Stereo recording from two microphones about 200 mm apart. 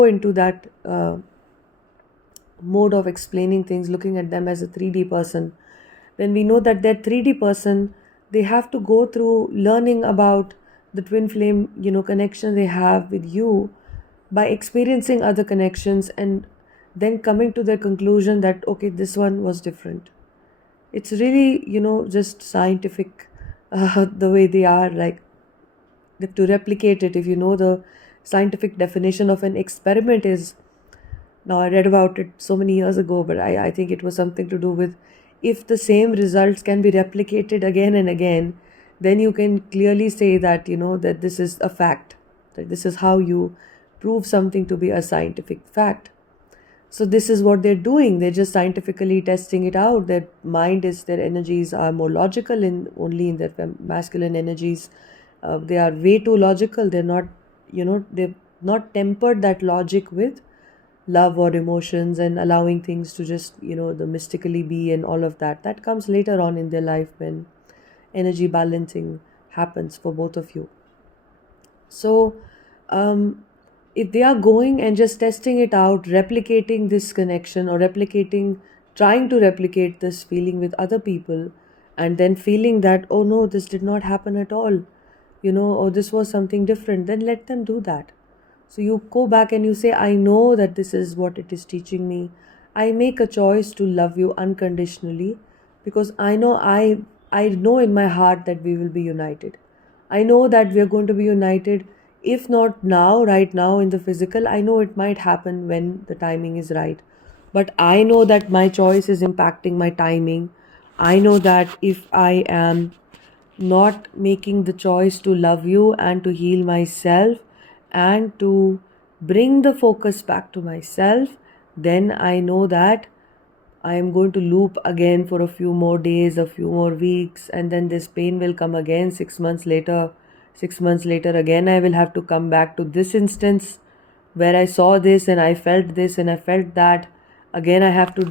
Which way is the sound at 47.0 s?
45° left (ahead or behind).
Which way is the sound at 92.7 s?
45° left (ahead or behind).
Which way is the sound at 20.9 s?
45° left (ahead or behind).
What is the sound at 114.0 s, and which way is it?
Speech, 65° left (ahead or behind).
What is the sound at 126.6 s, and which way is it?
Speech, 40° left (ahead or behind).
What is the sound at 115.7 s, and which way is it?
Speech, 40° left (ahead or behind).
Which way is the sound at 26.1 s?
40° left (ahead or behind).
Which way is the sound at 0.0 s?
40° left (ahead or behind).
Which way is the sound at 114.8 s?
45° left (ahead or behind).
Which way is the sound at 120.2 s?
45° left (ahead or behind).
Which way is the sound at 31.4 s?
40° left (ahead or behind).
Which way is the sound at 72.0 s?
45° left (ahead or behind).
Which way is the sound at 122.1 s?
60° left (ahead or behind).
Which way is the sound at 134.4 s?
40° left (ahead or behind).